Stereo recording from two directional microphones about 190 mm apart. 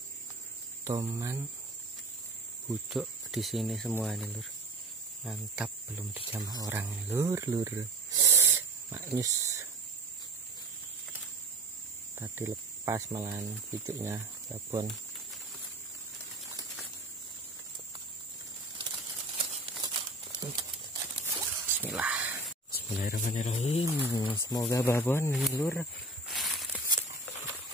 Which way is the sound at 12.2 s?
15° right (ahead or behind).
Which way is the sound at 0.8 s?
20° right (ahead or behind).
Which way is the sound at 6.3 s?
20° right (ahead or behind).